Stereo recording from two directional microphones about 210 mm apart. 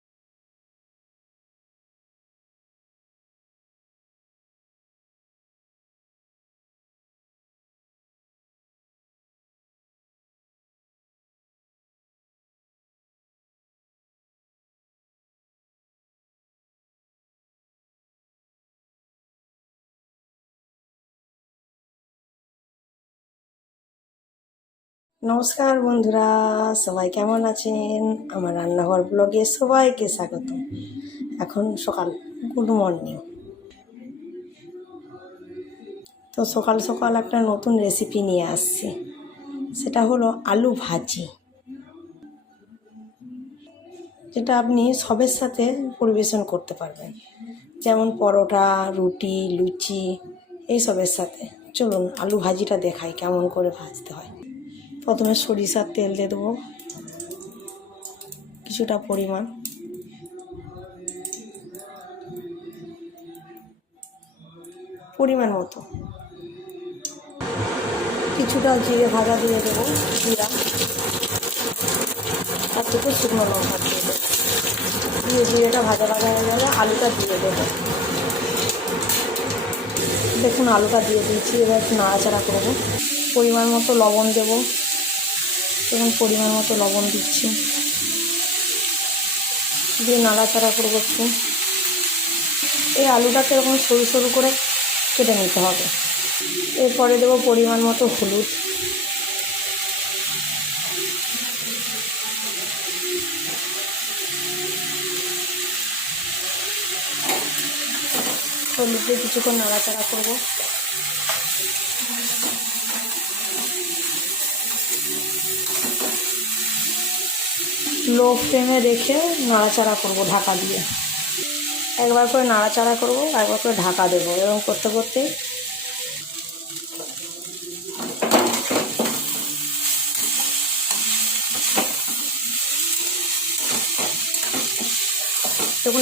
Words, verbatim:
নমস্কার বন্ধুরা, সবাই কেমন আছেন? আমার রান্নাঘর ব্লগে সবাইকে স্বাগত। এখন সকাল, গুড মর্নিং। তো সকাল সকাল একটা নতুন রেসিপি নিয়ে আসছি, সেটা হলো আলু ভাজি, যেটা আপনি সবের সাথে পরিবেশন করতে পারবেন, যেমন পরোটা, রুটি, লুচি এইসবের সাথে। চলুন আলু ভাজিটা দেখাই কেমন করে ভাজতে হয়। প্রথমে সরিষার তেল দিয়ে দেবো কিছুটা পরিমাণ, পরিমাণ মতো। কিছুটা জিরে ভাজা দিয়ে দেবো, জিরা, তার থেকে শুকনো লঙ্কা দিয়ে দেবো। দিয়ে জিরেটা ভাজা ভাজা হয়ে গেলে আলুটা দিয়ে দেবো। দেখুন আলুটা দিয়ে দিয়েছি, এবার একটু নাড়াচাড়া করবো। পরিমাণ মতো লবণ দেবো, এবং পরিমাণ মতো লবণ দিচ্ছি, দিয়ে নাড়াচাড়া করবো একটু। এই আলুটাকে এরকম সরু সরু করে কেটে নিতে হবে। এরপরে দেবো পরিমাণ মতো হলুদ, হলুদ দিয়ে কিছুক্ষণ নাড়াচাড়া করবো। লো ফ্লেমে রেখে নাড়াচাড়া করব ঢাকা দিয়ে। একবার করে নাড়াচাড়া করব, একবার করে ঢাকা দেবো, এবং করতে করতে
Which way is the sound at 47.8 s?
25° left (ahead or behind).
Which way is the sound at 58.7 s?
30° left (ahead or behind).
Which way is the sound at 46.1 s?
25° left (ahead or behind).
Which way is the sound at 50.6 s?
25° left (ahead or behind).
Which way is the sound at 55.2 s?
30° left (ahead or behind).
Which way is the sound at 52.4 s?
25° left (ahead or behind).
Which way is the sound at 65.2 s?
35° left (ahead or behind).